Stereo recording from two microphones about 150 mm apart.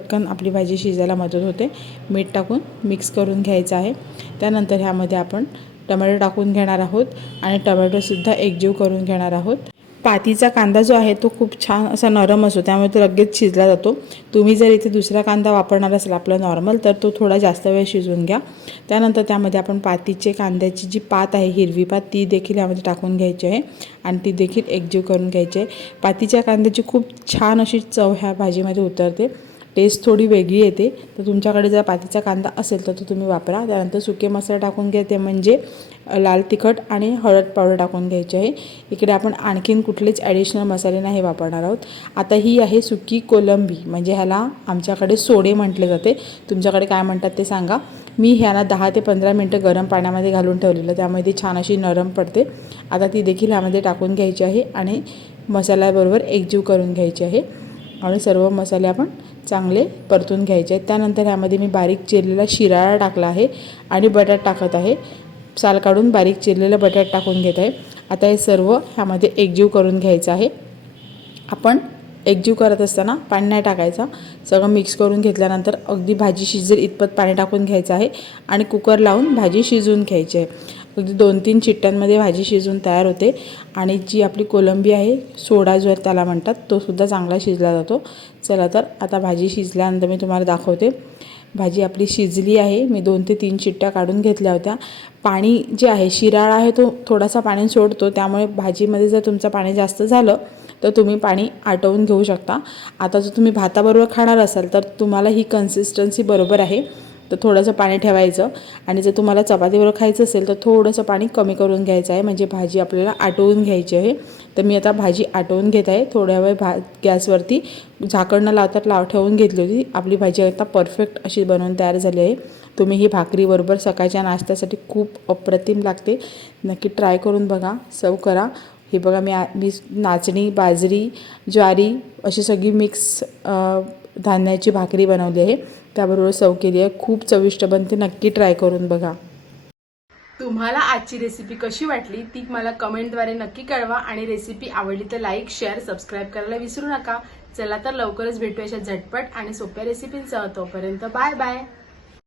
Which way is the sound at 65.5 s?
35° left (ahead or behind).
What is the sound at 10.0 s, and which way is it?
A woman's voice, 50° left (ahead or behind).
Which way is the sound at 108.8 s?
35° left (ahead or behind).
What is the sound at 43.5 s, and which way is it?
A woman's voice, 35° left (ahead or behind).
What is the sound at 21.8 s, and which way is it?
A woman's voice, 40° left (ahead or behind).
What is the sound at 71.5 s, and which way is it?
Speech, 35° left (ahead or behind).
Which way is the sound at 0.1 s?
40° left (ahead or behind).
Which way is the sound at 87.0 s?
35° left (ahead or behind).